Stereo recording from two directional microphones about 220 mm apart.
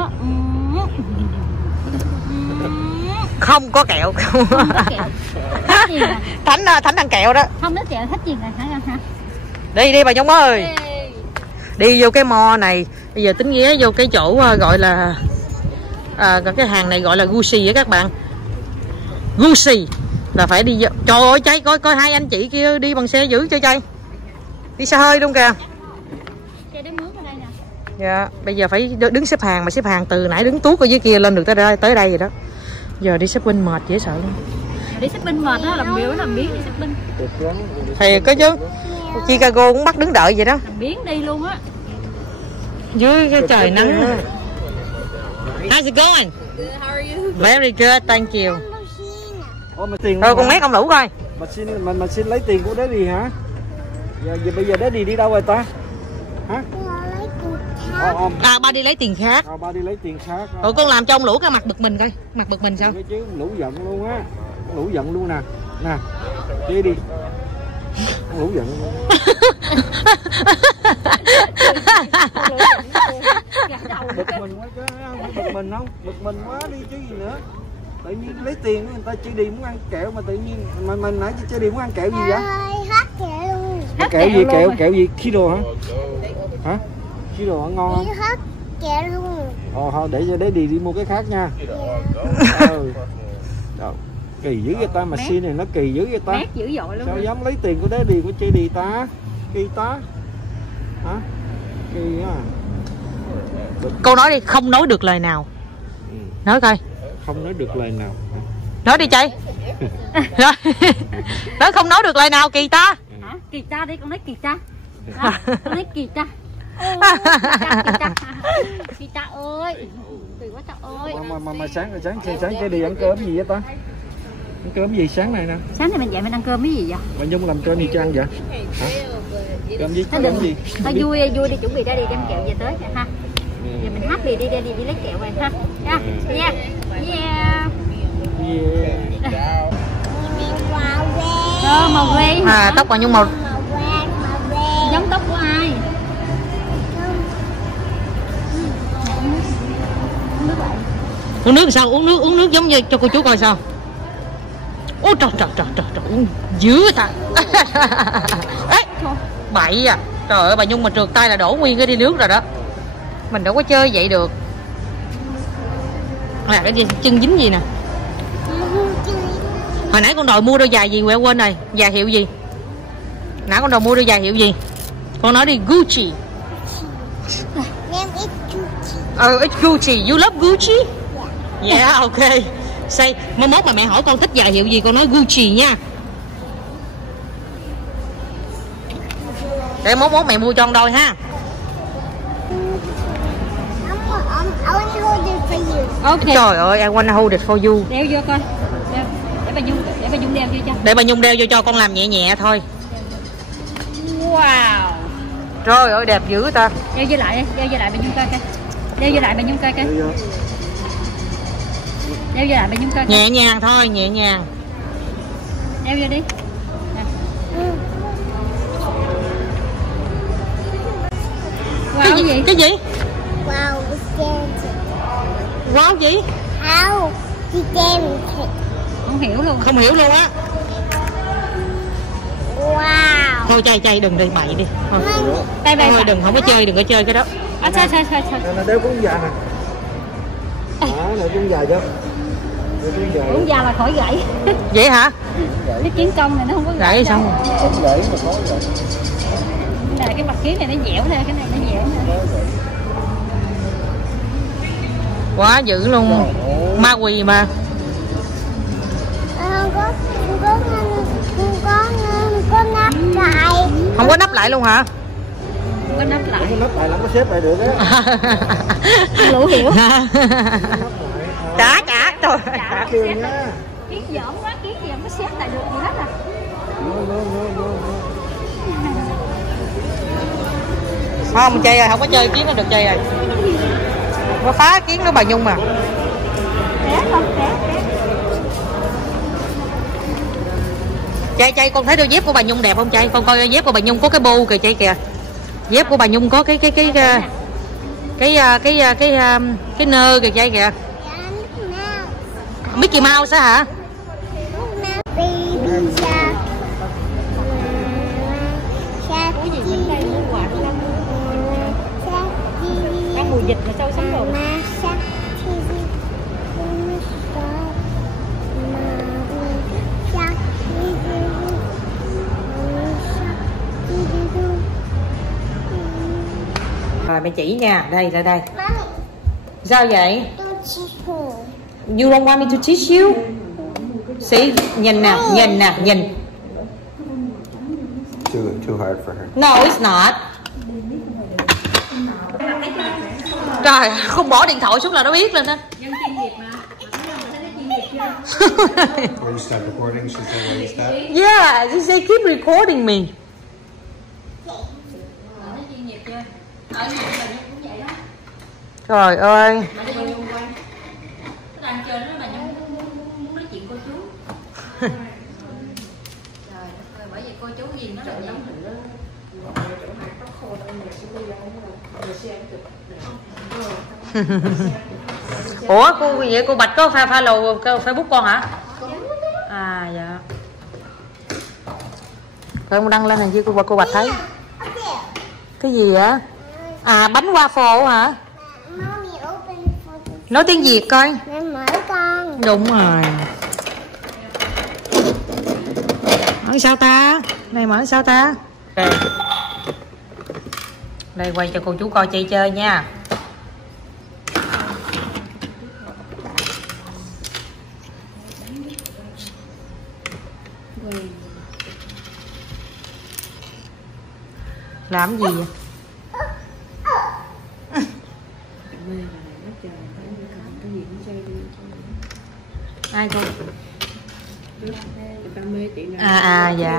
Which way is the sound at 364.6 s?
10° right (ahead or behind).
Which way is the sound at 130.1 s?
10° left (ahead or behind).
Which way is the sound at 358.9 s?
5° left (ahead or behind).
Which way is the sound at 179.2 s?
10° right (ahead or behind).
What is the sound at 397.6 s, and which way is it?
Speech, 25° right (ahead or behind).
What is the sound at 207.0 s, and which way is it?
Speech, 45° right (ahead or behind).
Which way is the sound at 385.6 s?
10° left (ahead or behind).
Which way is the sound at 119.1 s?
Centre (ahead or behind).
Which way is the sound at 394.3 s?
10° right (ahead or behind).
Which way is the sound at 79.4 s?
10° right (ahead or behind).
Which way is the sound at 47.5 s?
25° right (ahead or behind).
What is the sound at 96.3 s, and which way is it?
Speech, centre (ahead or behind).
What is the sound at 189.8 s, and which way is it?
Speech, 15° right (ahead or behind).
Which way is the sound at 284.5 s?
15° right (ahead or behind).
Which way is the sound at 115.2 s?
10° right (ahead or behind).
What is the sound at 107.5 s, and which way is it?
Speech, 35° right (ahead or behind).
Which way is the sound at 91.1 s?
20° right (ahead or behind).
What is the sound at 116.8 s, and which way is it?
Speech, 10° right (ahead or behind).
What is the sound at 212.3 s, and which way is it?
Speech, 40° right (ahead or behind).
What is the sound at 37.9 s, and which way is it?
Speech, 20° right (ahead or behind).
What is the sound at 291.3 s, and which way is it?
A woman's voice, 15° right (ahead or behind).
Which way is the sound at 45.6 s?
30° right (ahead or behind).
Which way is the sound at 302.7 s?
20° right (ahead or behind).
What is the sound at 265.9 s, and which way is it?
Speech, 45° right (ahead or behind).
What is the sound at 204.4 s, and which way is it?
Speech, 40° right (ahead or behind).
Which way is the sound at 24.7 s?
15° right (ahead or behind).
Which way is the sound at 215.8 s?
35° right (ahead or behind).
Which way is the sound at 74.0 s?
15° right (ahead or behind).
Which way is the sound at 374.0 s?
Centre (ahead or behind).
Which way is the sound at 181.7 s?
20° right (ahead or behind).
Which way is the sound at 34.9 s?
Centre (ahead or behind).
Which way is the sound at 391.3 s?
Centre (ahead or behind).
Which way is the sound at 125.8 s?
10° left (ahead or behind).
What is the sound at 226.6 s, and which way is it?
A child's voice, 5° right (ahead or behind).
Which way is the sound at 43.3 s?
90° right.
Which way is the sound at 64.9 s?
10° right (ahead or behind).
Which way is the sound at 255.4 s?
20° right (ahead or behind).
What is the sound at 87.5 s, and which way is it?
A child's voice, 5° right (ahead or behind).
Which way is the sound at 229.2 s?
40° right (ahead or behind).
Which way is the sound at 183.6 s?
35° right (ahead or behind).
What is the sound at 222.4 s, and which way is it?
Speech, 20° right (ahead or behind).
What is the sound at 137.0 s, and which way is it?
Cat, 5° left (ahead or behind).